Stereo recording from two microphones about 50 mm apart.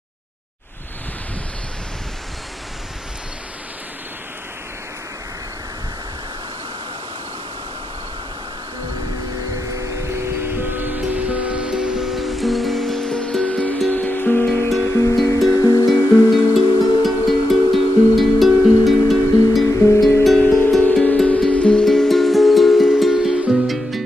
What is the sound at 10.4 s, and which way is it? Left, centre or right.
Music, right.